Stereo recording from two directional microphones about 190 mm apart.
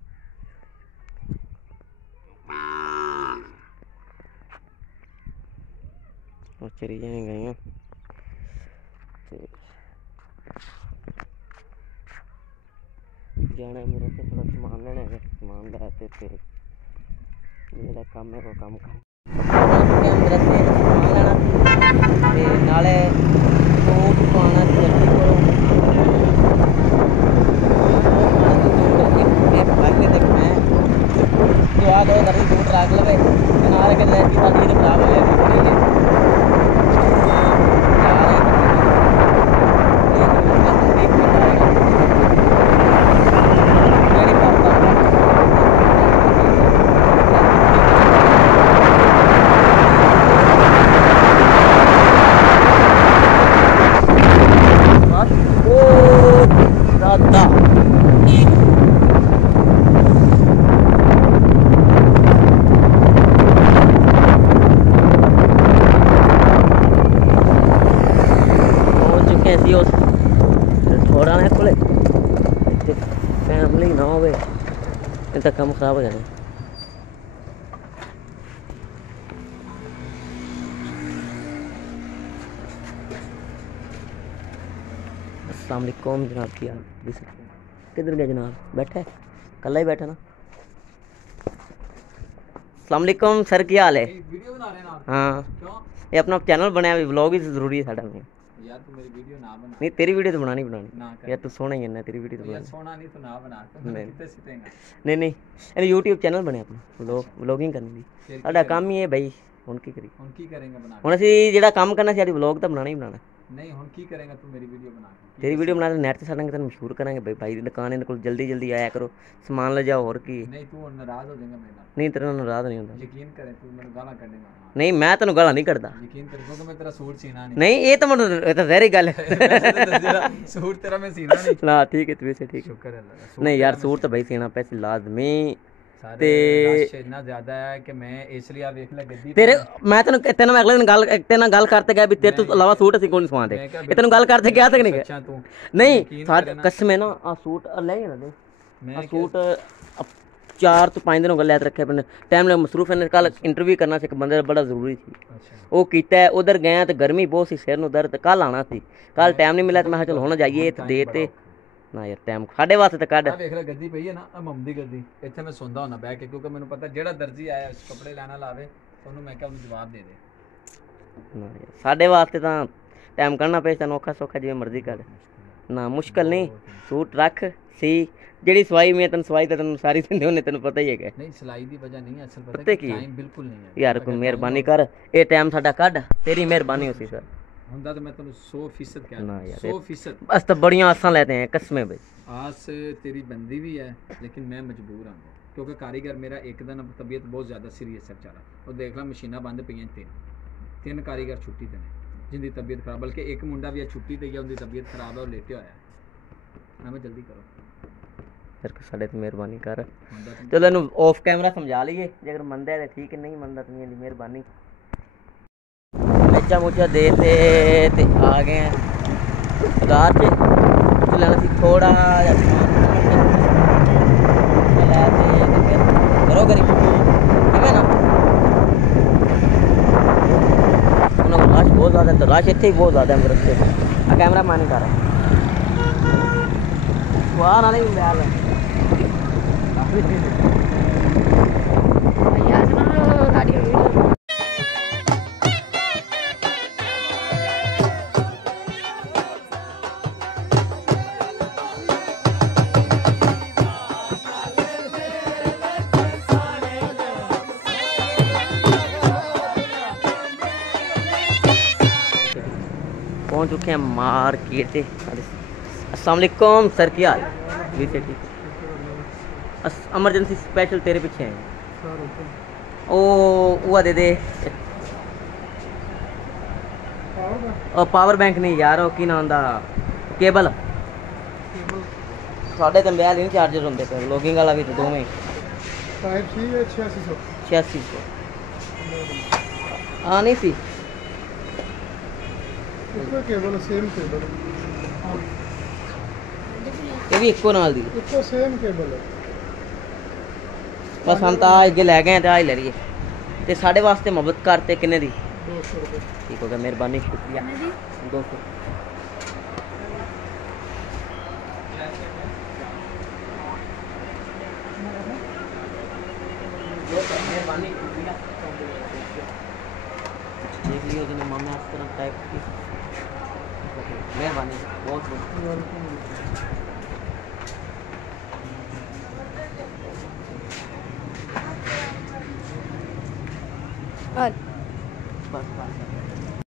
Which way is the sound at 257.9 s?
25° right (ahead or behind).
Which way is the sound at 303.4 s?
20° right (ahead or behind).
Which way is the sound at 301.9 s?
10° right (ahead or behind).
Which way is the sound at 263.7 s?
5° right (ahead or behind).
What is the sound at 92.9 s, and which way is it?
A man's voice, 10° right (ahead or behind).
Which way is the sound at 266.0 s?
Centre (ahead or behind).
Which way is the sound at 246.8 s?
25° right (ahead or behind).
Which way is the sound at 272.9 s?
25° left (ahead or behind).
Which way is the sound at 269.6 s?
10° left (ahead or behind).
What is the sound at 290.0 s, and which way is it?
Speech, 20° right (ahead or behind).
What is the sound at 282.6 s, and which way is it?
Speech, 15° right (ahead or behind).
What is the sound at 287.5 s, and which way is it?
Speech, 10° right (ahead or behind).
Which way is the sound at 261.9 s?
25° right (ahead or behind).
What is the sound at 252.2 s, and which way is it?
Music, 20° right (ahead or behind).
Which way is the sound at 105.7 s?
10° right (ahead or behind).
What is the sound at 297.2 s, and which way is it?
Speech, 25° right (ahead or behind).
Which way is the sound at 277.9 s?
15° left (ahead or behind).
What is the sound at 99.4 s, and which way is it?
A man's voice, 5° right (ahead or behind).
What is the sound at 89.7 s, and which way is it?
Speech, 15° right (ahead or behind).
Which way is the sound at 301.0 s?
35° right (ahead or behind).